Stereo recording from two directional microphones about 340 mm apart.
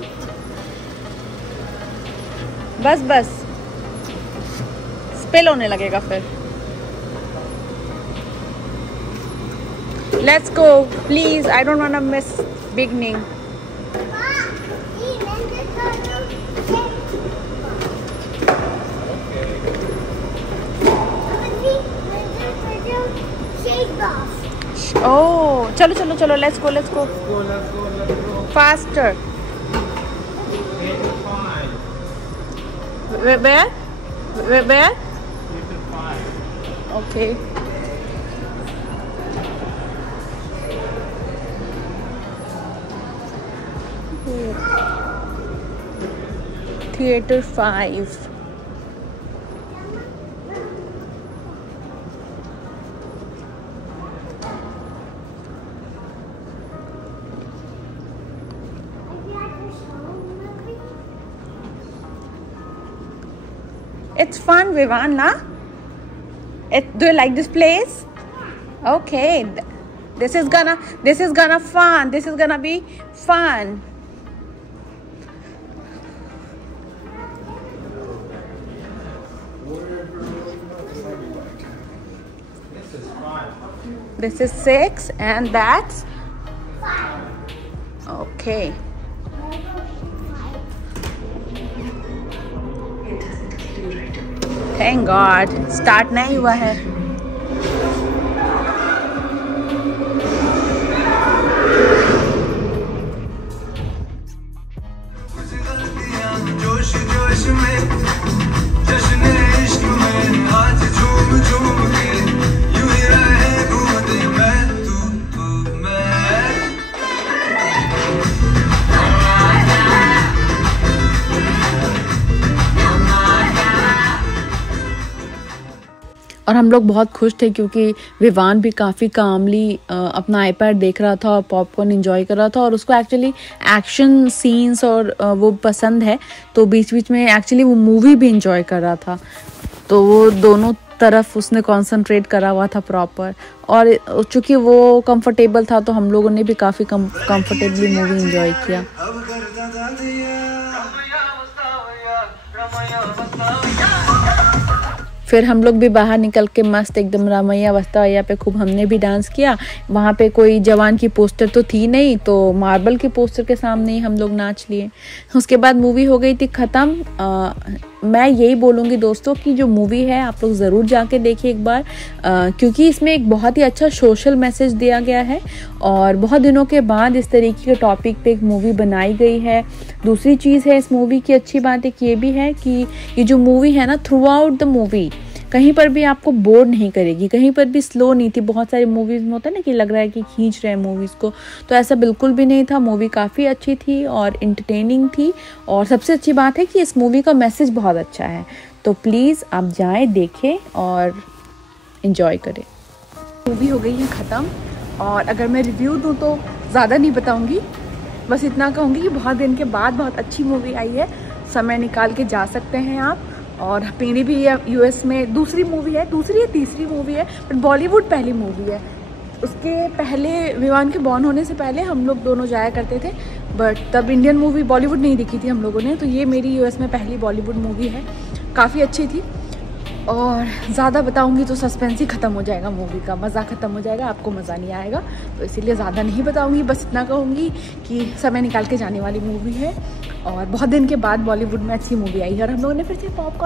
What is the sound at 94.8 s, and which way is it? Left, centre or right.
A woman's voice, centre.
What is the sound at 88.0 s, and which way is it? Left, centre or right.
Music, centre.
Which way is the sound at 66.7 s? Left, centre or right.
Centre.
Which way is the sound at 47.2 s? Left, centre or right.
Centre.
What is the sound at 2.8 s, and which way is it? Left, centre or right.
Speech, centre.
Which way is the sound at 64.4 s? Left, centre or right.
Centre.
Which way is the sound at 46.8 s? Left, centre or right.
Centre.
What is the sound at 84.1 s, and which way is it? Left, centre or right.
A woman's voice, centre.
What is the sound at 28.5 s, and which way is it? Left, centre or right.
A woman's voice, centre.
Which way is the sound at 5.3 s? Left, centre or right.
Centre.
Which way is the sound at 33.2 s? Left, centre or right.
Centre.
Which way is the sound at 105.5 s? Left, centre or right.
Centre.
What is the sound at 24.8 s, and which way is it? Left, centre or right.
A woman's voice, centre.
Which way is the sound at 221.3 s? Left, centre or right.
Centre.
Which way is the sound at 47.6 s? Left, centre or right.
Centre.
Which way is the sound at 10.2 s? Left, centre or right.
Centre.